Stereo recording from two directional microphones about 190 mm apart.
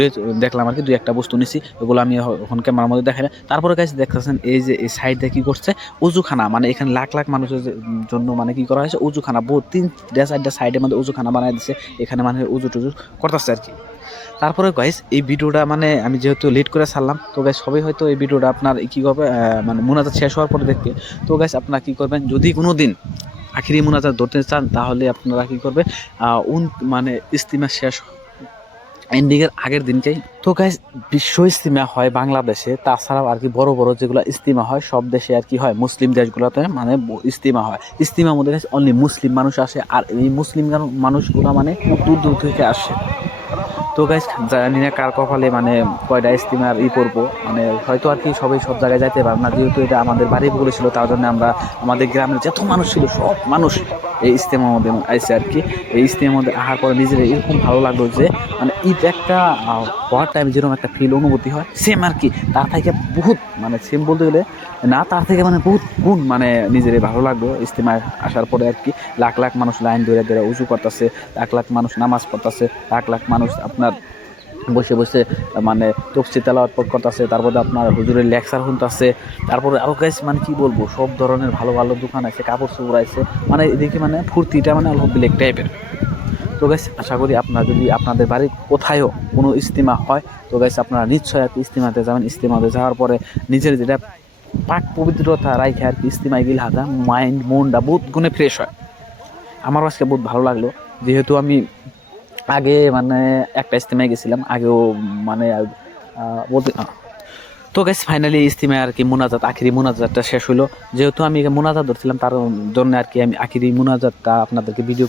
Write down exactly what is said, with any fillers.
দেখলাম আর কি, দুই একটা বস্তু নিছি, ওগুলো আমি এখন ক্যামেরার মধ্যে দেখাই না। তারপরে গাইস দেখতেছেন এই যে এই সাইডে কি করছে উজুখানা, মানে এখানে লাখ লাখ মানুষের জন্য মানে কি করা হয়েছে উজুখানা, বহুত তিনটা চারটা সাইডের মধ্যে উজুখানা বানাই দিচ্ছে, এখানে মানে উজু টুজু করতেছে আর কি। তারপরে গাইস এই ভিডিওটা মানে আমি যেহেতু লেট করে ছাড়লাম, তো গাইস সবাই হয়তো এই ভিডিওটা আপনার কী করবে মানে মুনাজাত শেষ হওয়ার পরে দেখবে। তো গাইস আপনারা কী করবেন, যদি কোনো দিন আখিরি মুনাজাত ধরতে চান তাহলে আপনারা কী করবে উন মানে ইস্তিমা শেষ এন্ডিংয়ের আগের দিনকেই। তো গাইস বিশ্ব ইস্তিমা হয় বাংলাদেশে, তাছাড়াও আর কি বড় বড় যেগুলো ইস্তিমা হয় সব দেশে আর কি হয়, মুসলিম দেশগুলোতে মানে ইস্তিমা হয়। ইস্তিমার মধ্যে গাইস অনলি মুসলিম মানুষ আসে, আর এই মুসলিম মানুষগুলো মানে দূর দূর থেকে আসে। তো গাইস জানি না কার কপালে মানে কয়টা ইস্তিমার ই পড়বো, মানে হয়তো আর কি সবাই সব জায়গায় যাইতে পারে না, যেহেতু এটা আমাদের বাড়ি বলে ছিল, তার জন্য আমরা আমাদের গ্রামের যত মানুষ ছিল সব মানুষ এই ইস্তিমার মধ্যে আইসে আর কি। এই ইস্তিমার মধ্যে আসার পরে নিজের এরকম ভালো লাগলো যে মানে ঈদ একটা হওয়ার টাইম যেরকম একটা ফিল অনুভূতি হয় সেম আর কি, তার থেকে বহুত মানে সেম বলতে গেলে না, তার থেকে মানে বহুত গুণ মানে নিজের ভালো লাগলো ইস্তিমায় আসার পরে আর কি। লাখ লাখ মানুষ লাইন ধরে ধরে উজু করতেছে, লাখ লাখ মানুষ নামাজ পড়তেছে, লাখ লাখ মানুষ আপনার বসে বসে মানে তফসির তেলাওয়াত করতেছে, তারপরে আপনার হুজুরের লেকচার শুনতেছে। তারপরে আরও গাইস মানে কি বলবো সব ধরনের ভালো ভালো দোকান আছে, কাপড় চোপড় আছে, মানে এদিকে মানে ফুর্তিটা মানে অল্প ব্লেক টাইপের। তো গাইস আশা করি আপনারা যদি আপনাদের বাড়ির কোথায়ও কোনো ইস্তিমা হয় তো গাইস আপনারা নিশ্চয়ই আর কি ইস্তিমাতে যাবেন। ইস্তিমাতে যাওয়ার পরে নিজের যেটা পাক পবিত্রতা রাখে আর কি ইস্তিমায় গেলে হাতা মাইন্ড মনটা বহুত গুণে ফ্রেশ হয়। আমারও আজকে বহুত ভালো লাগলো, যেহেতু আমি আগে মানে একটা ইস্তিমায় গেছিলাম আগেও মানে বলতে। তো গাইস ফাইনালি ইস্তিমায় আর কি মুনাজাত আখিরি মুনাজাতটা শেষ হলো, যেহেতু আমি মুনাজাত ধরছিলাম তার জন্য আর কি আমি আখিরি মুনাজাতটা আপনাদেরকে ভিডিও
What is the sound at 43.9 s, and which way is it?
Speech, centre (ahead or behind).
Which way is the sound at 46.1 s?
15° right (ahead or behind).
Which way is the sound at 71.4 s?
Centre (ahead or behind).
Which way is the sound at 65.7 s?
Centre (ahead or behind).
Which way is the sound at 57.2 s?
45° left (ahead or behind).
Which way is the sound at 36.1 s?
Centre (ahead or behind).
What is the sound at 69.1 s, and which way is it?
Speech, centre (ahead or behind).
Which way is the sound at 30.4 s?
Centre (ahead or behind).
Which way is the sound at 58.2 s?
30° left (ahead or behind).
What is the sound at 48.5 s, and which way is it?
A man's voice, 20° right (ahead or behind).